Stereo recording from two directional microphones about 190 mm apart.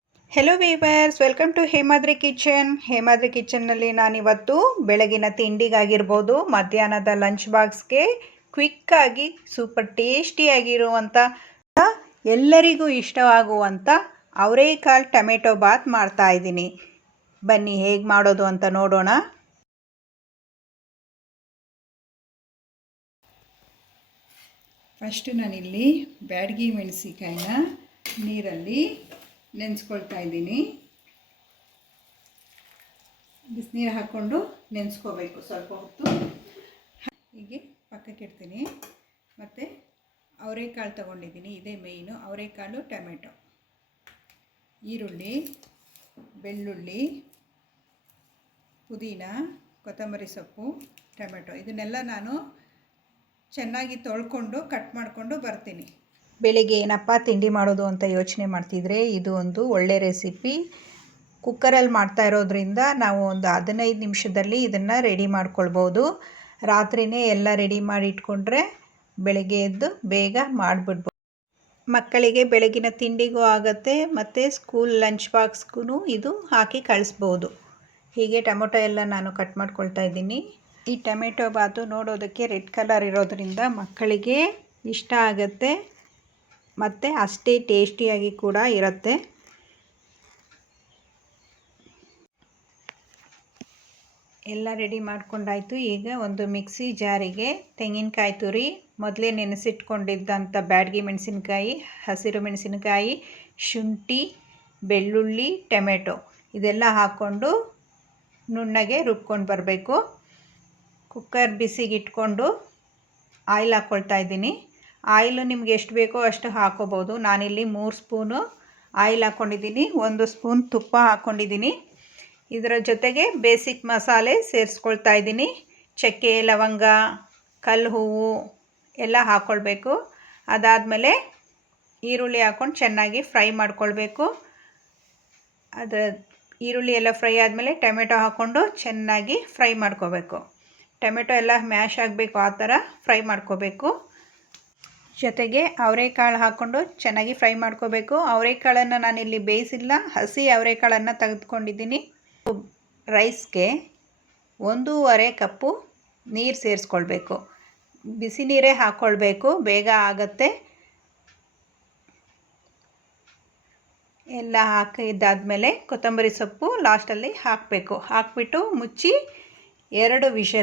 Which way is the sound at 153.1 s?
15° right (ahead or behind).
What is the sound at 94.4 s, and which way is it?
A woman's voice, 10° right (ahead or behind).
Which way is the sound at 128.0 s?
10° right (ahead or behind).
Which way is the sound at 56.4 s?
35° right (ahead or behind).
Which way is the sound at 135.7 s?
10° right (ahead or behind).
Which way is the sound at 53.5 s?
65° right (ahead or behind).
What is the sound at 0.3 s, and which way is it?
Speech, 30° right (ahead or behind).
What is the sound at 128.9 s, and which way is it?
Speech, 10° right (ahead or behind).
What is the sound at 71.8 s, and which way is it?
A woman's voice, 40° right (ahead or behind).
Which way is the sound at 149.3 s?
15° right (ahead or behind).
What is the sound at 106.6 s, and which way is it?
Speech, 15° right (ahead or behind).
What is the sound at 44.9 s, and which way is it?
A woman's voice, 60° right (ahead or behind).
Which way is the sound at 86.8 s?
10° right (ahead or behind).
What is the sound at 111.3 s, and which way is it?
Speech, 10° right (ahead or behind).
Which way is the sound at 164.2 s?
15° right (ahead or behind).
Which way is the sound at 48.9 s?
65° right (ahead or behind).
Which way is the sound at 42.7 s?
65° right (ahead or behind).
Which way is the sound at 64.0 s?
20° right (ahead or behind).